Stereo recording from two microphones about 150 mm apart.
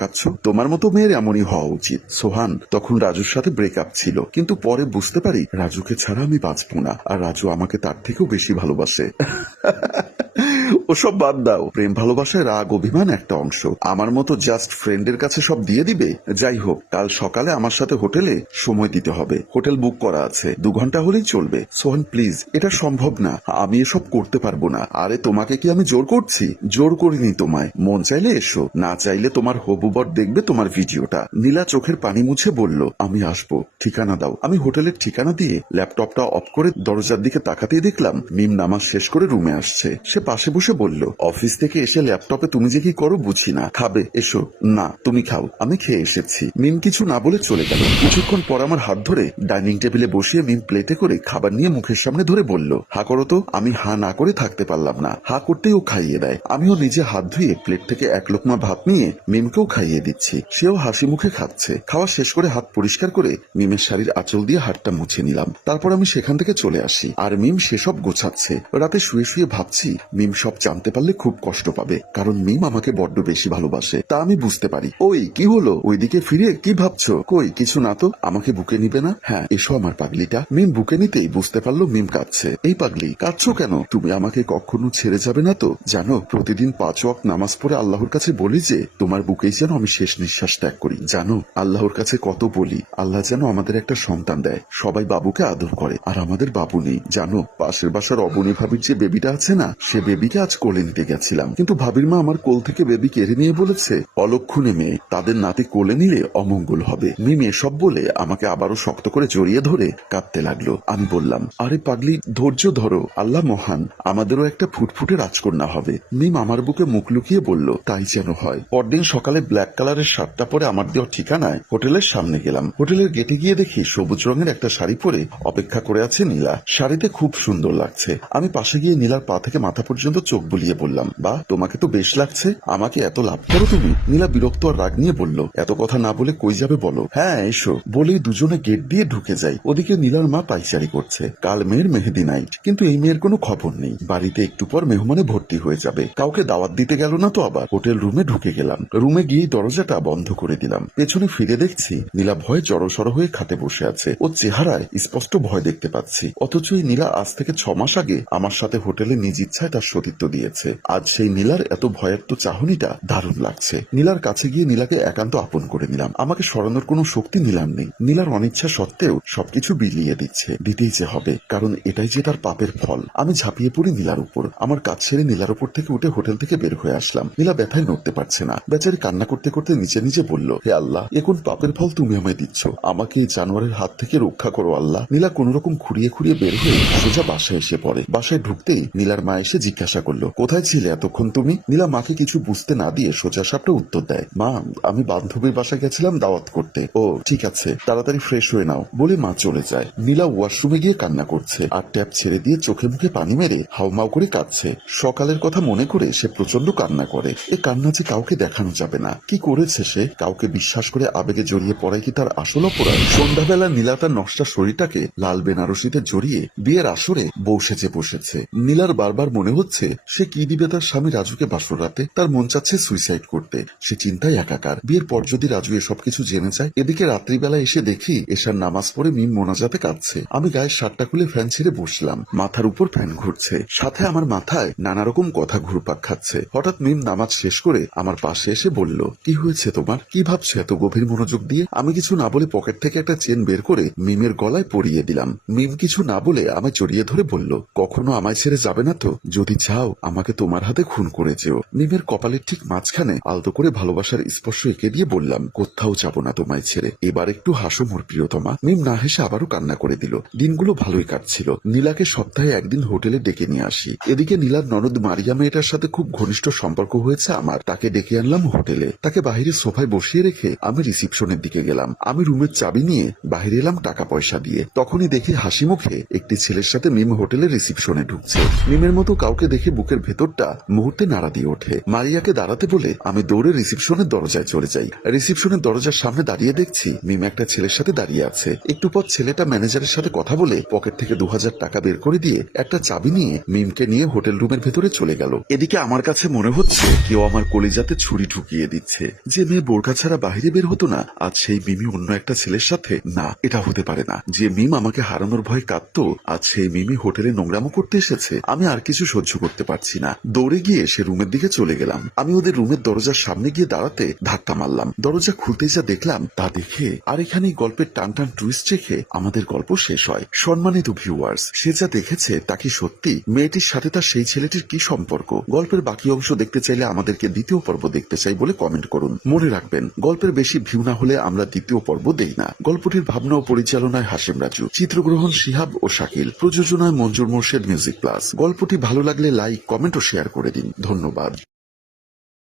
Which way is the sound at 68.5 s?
20° right (ahead or behind).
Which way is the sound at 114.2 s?
15° right (ahead or behind).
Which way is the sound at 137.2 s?
20° right (ahead or behind).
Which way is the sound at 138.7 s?
15° right (ahead or behind).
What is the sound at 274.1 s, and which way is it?
Speech, 30° right (ahead or behind).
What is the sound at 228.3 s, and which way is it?
Speech, 25° right (ahead or behind).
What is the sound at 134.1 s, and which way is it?
Speech, 15° right (ahead or behind).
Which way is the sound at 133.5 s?
Centre (ahead or behind).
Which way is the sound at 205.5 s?
25° right (ahead or behind).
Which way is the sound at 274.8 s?
20° right (ahead or behind).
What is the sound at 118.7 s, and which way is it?
Speech, 10° right (ahead or behind).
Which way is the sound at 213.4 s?
25° right (ahead or behind).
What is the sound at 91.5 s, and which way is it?
Speech, 25° right (ahead or behind).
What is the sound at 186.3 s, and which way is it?
Speech, centre (ahead or behind).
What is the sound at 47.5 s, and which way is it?
Speech, centre (ahead or behind).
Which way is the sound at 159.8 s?
20° right (ahead or behind).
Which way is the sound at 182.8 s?
25° right (ahead or behind).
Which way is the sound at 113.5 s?
25° right (ahead or behind).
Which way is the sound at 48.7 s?
20° right (ahead or behind).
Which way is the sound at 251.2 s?
35° right (ahead or behind).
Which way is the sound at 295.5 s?
10° right (ahead or behind).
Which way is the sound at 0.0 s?
15° right (ahead or behind).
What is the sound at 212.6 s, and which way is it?
Speech, centre (ahead or behind).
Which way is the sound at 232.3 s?
15° right (ahead or behind).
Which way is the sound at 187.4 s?
30° right (ahead or behind).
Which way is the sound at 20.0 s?
20° right (ahead or behind).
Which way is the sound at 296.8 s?
5° right (ahead or behind).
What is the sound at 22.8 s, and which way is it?
Speech, 20° right (ahead or behind).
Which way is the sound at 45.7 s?
20° right (ahead or behind).